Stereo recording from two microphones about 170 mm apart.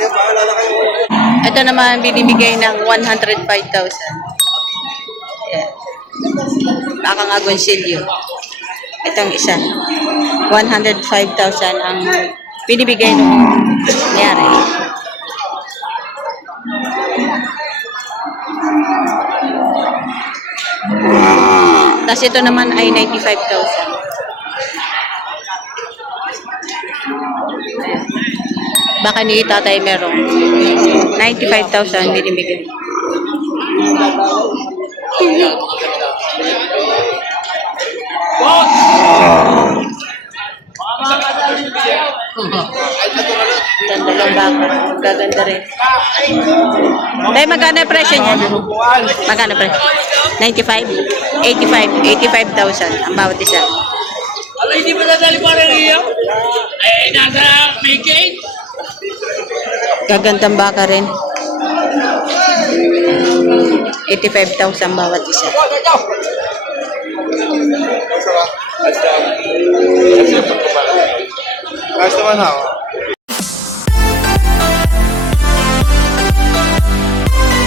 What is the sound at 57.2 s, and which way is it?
A man's voice, 40° right (ahead or behind).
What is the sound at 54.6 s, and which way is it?
A man's voice, 40° right (ahead or behind).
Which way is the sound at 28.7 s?
Centre (ahead or behind).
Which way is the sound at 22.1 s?
Centre (ahead or behind).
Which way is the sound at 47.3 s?
5° right (ahead or behind).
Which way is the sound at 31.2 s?
5° left (ahead or behind).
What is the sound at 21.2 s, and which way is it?
Livestock, 40° left (ahead or behind).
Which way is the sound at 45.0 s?
15° right (ahead or behind).